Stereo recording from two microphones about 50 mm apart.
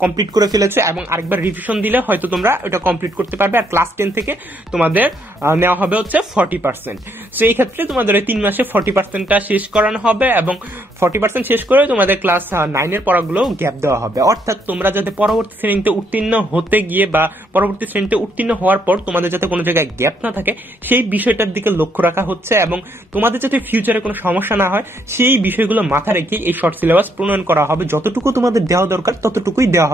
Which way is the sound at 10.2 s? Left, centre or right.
Right.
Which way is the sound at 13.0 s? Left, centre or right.
Right.